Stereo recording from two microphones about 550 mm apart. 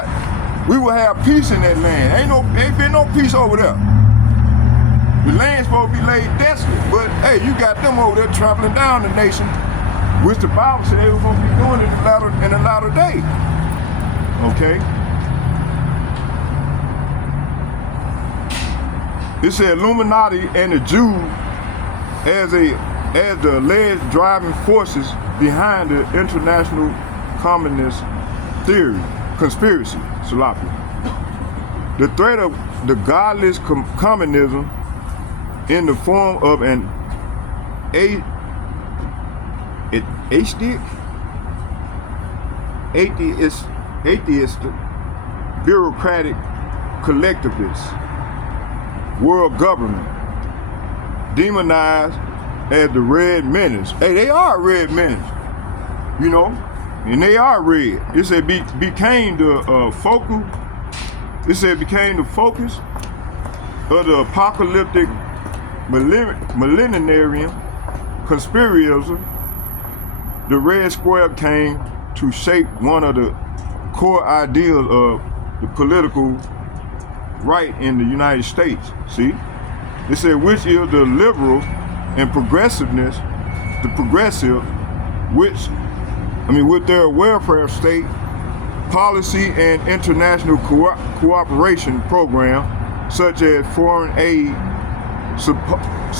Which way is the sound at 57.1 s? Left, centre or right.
Right.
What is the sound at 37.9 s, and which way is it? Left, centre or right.
Speech, right.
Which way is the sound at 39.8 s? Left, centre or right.
Right.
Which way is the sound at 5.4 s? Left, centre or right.
Right.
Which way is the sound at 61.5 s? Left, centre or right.
Right.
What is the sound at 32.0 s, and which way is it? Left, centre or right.
Speech, right.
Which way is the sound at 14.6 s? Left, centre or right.
Right.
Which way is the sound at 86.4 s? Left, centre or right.
Right.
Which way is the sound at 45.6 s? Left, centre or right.
Right.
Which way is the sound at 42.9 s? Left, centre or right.
Right.